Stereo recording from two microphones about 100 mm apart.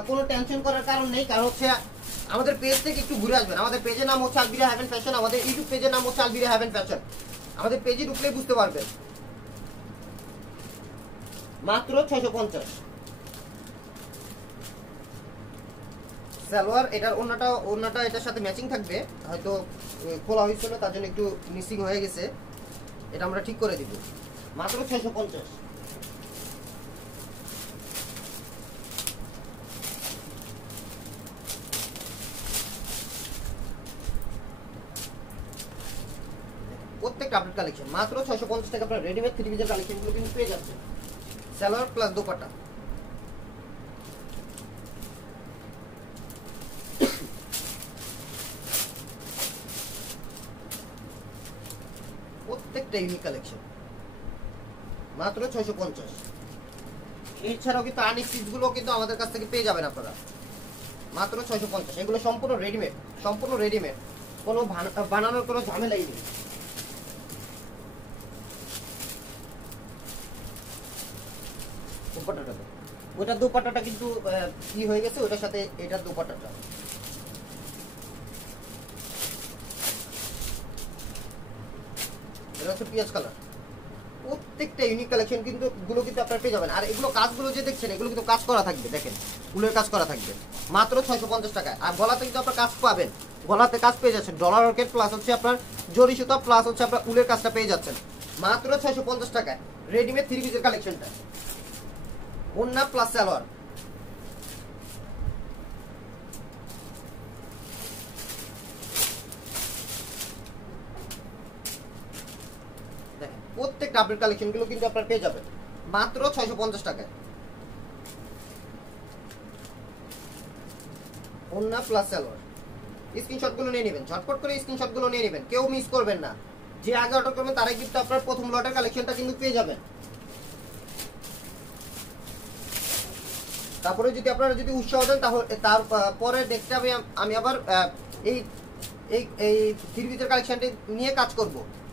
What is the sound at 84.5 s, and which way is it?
Speech, 10° left (ahead or behind).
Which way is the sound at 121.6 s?
10° left (ahead or behind).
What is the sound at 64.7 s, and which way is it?
Speech, 5° right (ahead or behind).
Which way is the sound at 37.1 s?
5° left (ahead or behind).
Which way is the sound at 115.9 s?
5° left (ahead or behind).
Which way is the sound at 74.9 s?
15° left (ahead or behind).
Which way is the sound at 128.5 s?
15° left (ahead or behind).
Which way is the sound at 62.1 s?
10° left (ahead or behind).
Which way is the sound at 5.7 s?
10° left (ahead or behind).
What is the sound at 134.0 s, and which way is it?
Speech, 10° left (ahead or behind).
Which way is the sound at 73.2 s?
25° left (ahead or behind).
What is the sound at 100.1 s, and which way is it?
Speech, 20° left (ahead or behind).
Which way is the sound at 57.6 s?
10° left (ahead or behind).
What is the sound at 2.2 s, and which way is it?
Speech, 5° left (ahead or behind).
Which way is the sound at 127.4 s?
Centre (ahead or behind).